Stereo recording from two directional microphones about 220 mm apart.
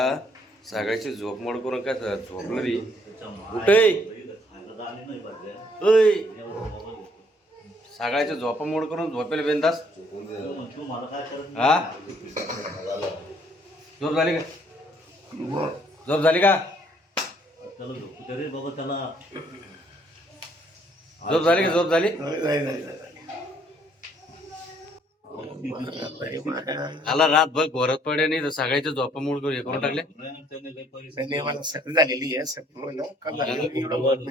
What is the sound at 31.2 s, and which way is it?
Speech, 20° right (ahead or behind).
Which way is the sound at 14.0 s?
Centre (ahead or behind).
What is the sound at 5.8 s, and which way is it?
A man's voice, 5° left (ahead or behind).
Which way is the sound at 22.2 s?
20° right (ahead or behind).